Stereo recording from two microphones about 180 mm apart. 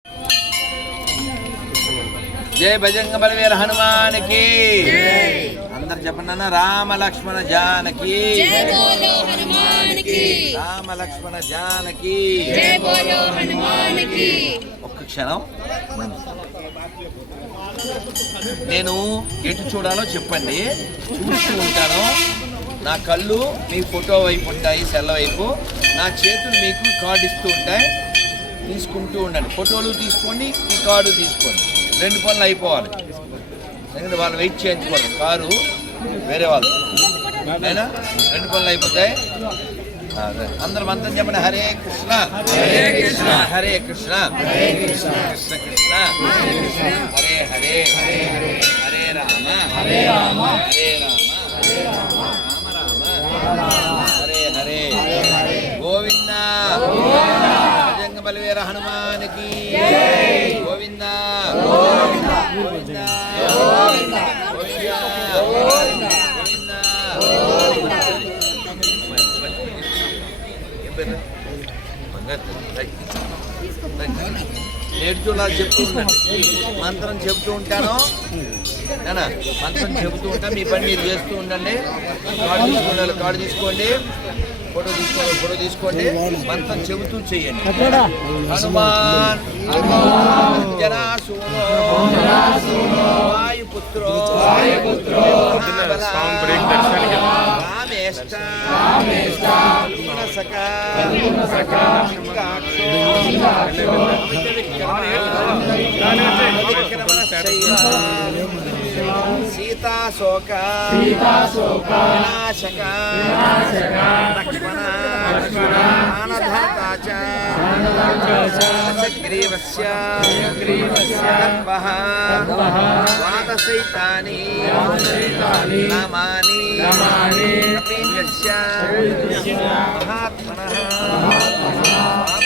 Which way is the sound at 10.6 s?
15° left (ahead or behind).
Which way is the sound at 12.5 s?
65° right (ahead or behind).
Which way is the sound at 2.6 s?
10° left (ahead or behind).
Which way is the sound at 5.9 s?
15° left (ahead or behind).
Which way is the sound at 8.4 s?
50° right (ahead or behind).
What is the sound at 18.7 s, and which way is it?
Speech, 5° right (ahead or behind).